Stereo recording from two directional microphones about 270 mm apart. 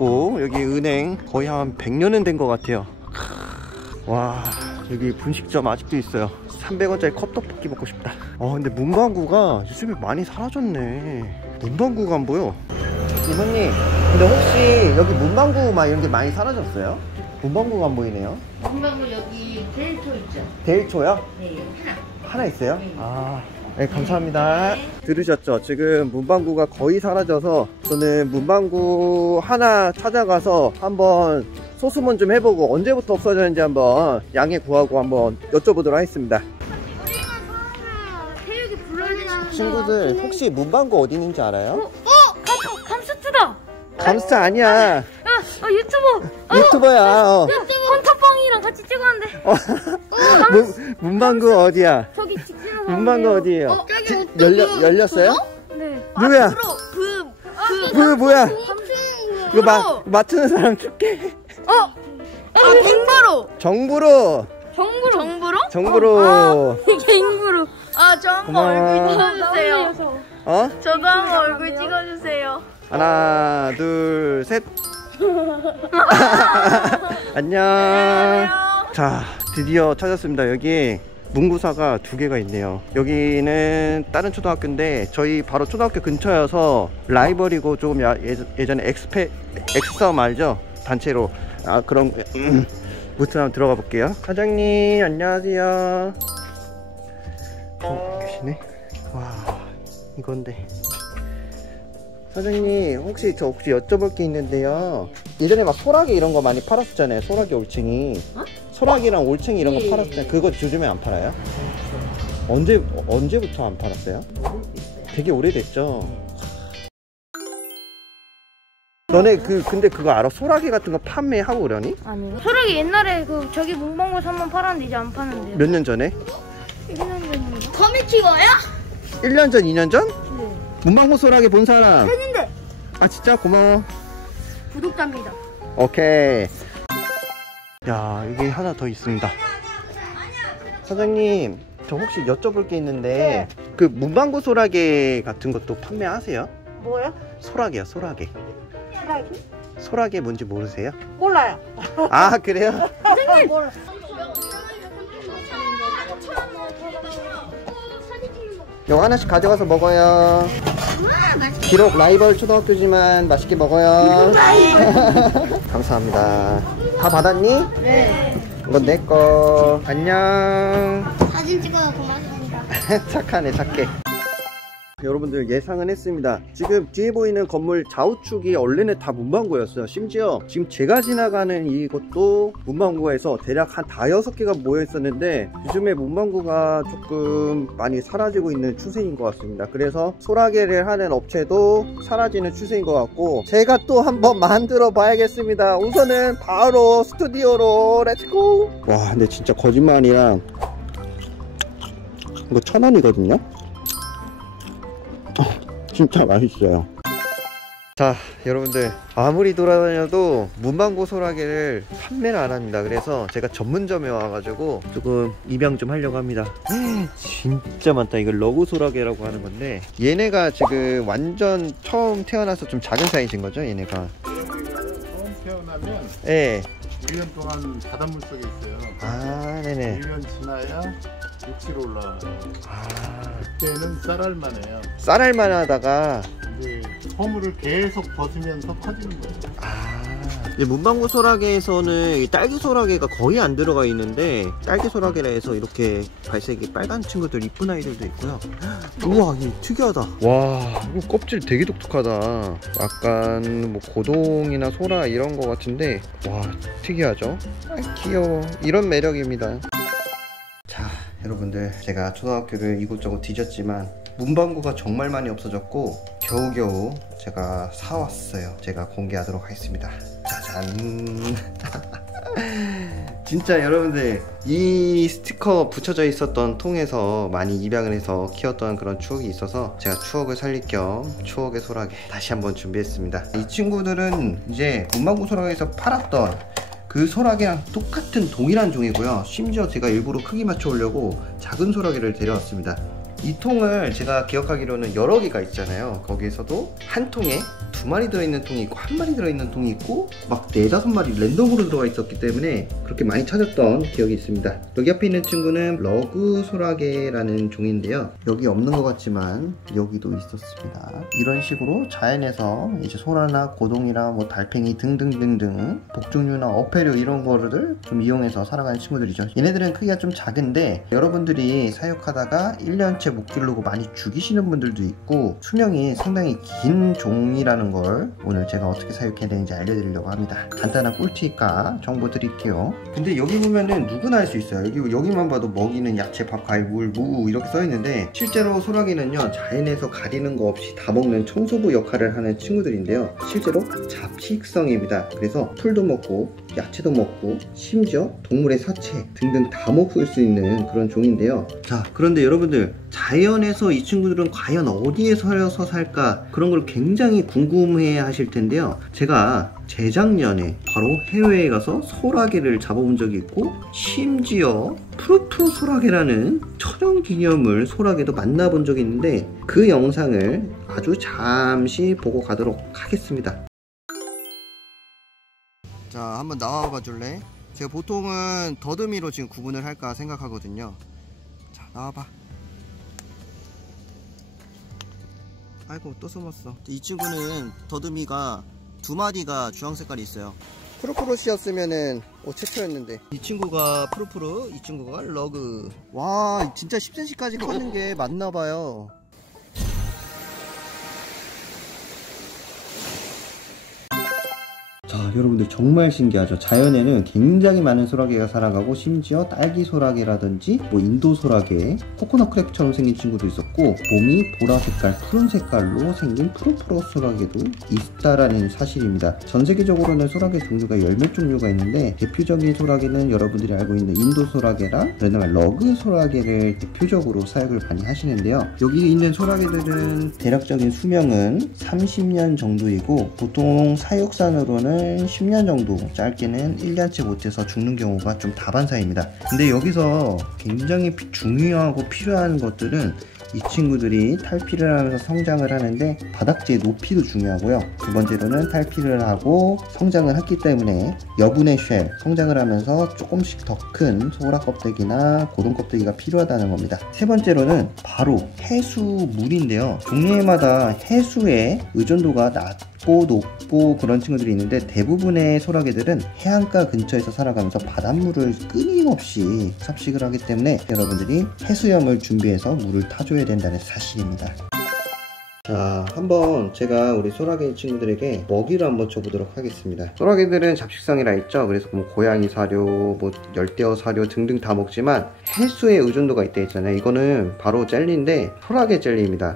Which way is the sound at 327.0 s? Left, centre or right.
Centre.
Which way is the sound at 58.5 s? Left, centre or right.
Left.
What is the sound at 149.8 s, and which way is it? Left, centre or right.
Speech, centre.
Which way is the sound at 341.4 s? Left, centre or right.
Centre.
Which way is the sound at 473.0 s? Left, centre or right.
Centre.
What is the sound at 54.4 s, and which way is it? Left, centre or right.
Speech, centre.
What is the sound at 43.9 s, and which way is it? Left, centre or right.
Speech, centre.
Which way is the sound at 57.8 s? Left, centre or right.
Centre.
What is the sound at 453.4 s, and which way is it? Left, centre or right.
Speech, centre.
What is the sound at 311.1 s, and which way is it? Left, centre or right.
Speech, centre.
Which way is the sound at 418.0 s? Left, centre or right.
Left.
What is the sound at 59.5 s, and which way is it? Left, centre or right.
Speech, centre.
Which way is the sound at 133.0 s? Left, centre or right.
Left.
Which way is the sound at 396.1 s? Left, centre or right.
Centre.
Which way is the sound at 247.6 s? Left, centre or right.
Centre.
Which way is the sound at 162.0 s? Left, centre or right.
Centre.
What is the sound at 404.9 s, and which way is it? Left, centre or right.
Speech, left.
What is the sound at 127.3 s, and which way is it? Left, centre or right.
A child's voice, left.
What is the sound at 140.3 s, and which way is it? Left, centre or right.
Children playing, left.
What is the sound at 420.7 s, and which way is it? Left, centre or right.
Speech, left.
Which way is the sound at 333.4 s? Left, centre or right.
Centre.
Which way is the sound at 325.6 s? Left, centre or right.
Centre.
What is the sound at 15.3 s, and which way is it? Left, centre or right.
Speech, centre.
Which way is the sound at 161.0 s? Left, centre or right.
Right.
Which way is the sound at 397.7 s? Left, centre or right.
Centre.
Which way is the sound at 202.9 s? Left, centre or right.
Left.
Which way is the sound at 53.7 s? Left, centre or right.
Left.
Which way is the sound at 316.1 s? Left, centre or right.
Centre.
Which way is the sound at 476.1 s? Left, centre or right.
Centre.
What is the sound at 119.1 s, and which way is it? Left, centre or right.
Speech, centre.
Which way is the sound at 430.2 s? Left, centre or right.
Centre.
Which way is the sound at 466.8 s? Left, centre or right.
Centre.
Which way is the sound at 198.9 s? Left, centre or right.
Left.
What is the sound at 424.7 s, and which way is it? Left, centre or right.
Speech, left.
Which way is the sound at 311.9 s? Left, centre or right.
Centre.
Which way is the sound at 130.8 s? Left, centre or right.
Left.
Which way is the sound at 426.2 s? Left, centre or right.
Left.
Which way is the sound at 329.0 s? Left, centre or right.
Centre.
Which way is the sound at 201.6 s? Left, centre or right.
Left.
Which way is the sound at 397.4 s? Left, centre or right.
Centre.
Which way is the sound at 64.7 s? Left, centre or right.
Right.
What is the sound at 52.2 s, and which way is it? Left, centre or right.
Speech, centre.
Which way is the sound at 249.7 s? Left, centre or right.
Centre.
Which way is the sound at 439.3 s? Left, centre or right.
Centre.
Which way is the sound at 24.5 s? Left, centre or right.
Centre.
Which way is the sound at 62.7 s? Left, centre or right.
Centre.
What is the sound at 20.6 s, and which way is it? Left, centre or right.
Speech, centre.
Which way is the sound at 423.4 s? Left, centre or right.
Centre.